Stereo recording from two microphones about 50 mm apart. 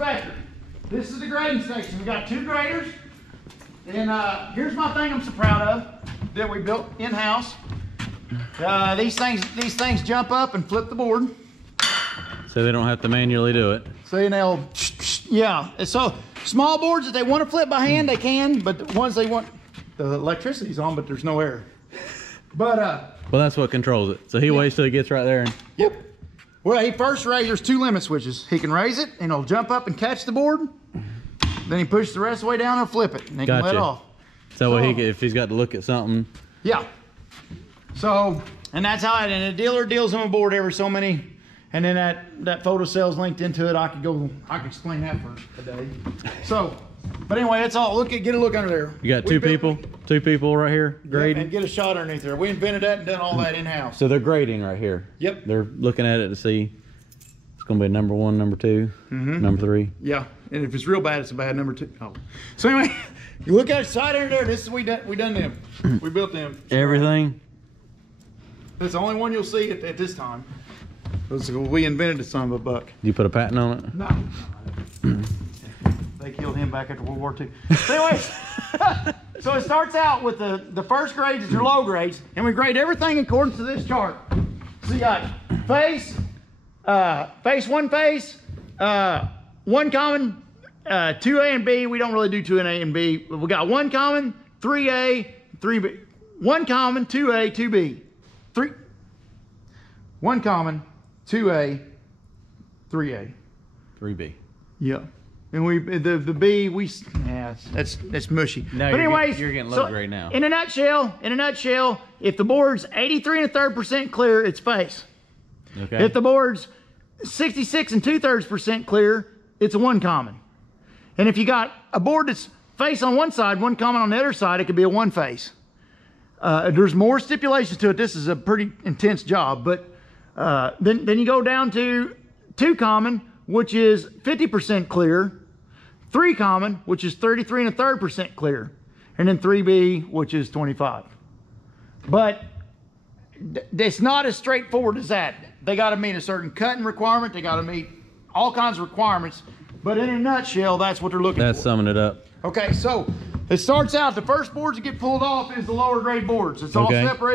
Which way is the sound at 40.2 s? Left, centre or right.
Left.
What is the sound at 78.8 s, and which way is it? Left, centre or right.
A man's voice, left.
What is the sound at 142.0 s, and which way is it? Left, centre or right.
A man's voice, left.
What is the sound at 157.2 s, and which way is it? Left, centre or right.
A man's voice, left.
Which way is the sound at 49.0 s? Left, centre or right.
Left.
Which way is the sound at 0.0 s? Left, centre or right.
Centre.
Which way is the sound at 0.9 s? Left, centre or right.
Centre.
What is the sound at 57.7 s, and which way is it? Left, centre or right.
Speech, left.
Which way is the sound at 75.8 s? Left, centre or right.
Centre.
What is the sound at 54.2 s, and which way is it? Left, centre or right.
Speech, left.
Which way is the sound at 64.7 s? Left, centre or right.
Left.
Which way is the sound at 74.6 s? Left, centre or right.
Left.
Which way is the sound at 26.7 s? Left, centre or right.
Centre.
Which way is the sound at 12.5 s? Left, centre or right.
Left.